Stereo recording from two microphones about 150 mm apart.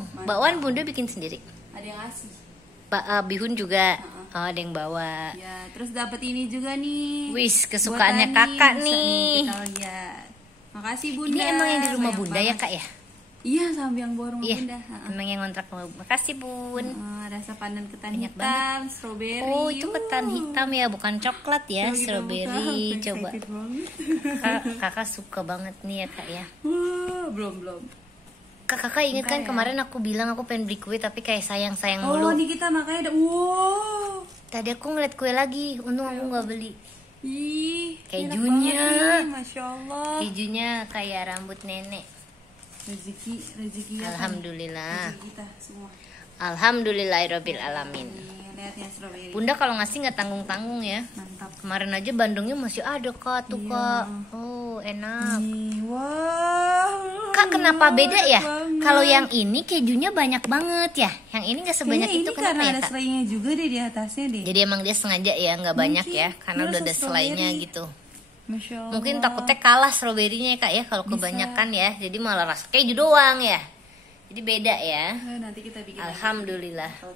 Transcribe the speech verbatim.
Bakwan Bunda bikin sendiri? Ada yang ngasih. Ba uh, bihun juga. Uh-uh. Oh, ada yang bawa. Ya, terus dapat ini juga nih. Wis, kesukaannya kakak nih. Kita lihat. Makasih Bunda. Ini emang yang di rumah Bunda banget. Ya kak ya? Iya, sama yang bawa rumah iya, Bunda. Uh-uh. Emang yang ngontrak rumah Bunda. Makasih Bun. Uh, rasa pandan ketan banyak hitam, banget. Strawberry. Oh, itu ketan hitam ya, bukan coklat ya, oh, strawberry. Coba. Kakak, kakak suka banget nih ya kak ya. Uh, belum belum. Kak, kakak inget kan ya? Kemarin aku bilang aku pengen beli kue tapi kayak sayang-sayang oh, mulu. Oh, ini kita makanya ada. Wow. Tadi aku ngeliat kue lagi, untung aku nggak beli. Ih, kejunya. Masya Allah. Kejunya kayak rambut nenek. Rezeki, rezeki. Alhamdulillah. Rezeki kita semua. Alhamdulillahirabbil alamin. Lihat ya strawberry. Bunda kalau ngasih nggak tanggung-tanggung ya. Mantap. Kemarin aja Bandungnya masih ada kak tuh iya. Kak. Oh enak. Wow. Kak kenapa beda ya? Kalau yang ini kejunya banyak banget ya. Yang ini nggak sebanyak kayaknya itu kenapa ya kak? Ada selainya juga deh di atasnya deh. Jadi emang dia sengaja ya nggak banyak ya, karena udah ada selainya gitu. Masya Allah. Mungkin takutnya kalah stroberinya ya kak ya kalau kebanyakan ya. Jadi malah rasa keju doang ya. Jadi beda ya. Nah, nanti kita bikin. Alhamdulillah.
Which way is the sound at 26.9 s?
Centre (ahead or behind).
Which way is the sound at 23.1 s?
10° right (ahead or behind).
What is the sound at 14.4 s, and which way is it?
A woman's voice, 15° right (ahead or behind).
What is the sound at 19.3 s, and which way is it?
A woman's voice, 15° right (ahead or behind).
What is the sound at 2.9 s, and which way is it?
A woman's voice, 20° right (ahead or behind).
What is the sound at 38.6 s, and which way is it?
Speech, 10° right (ahead or behind).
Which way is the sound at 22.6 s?
30° right (ahead or behind).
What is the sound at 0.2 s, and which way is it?
A woman's voice, 15° right (ahead or behind).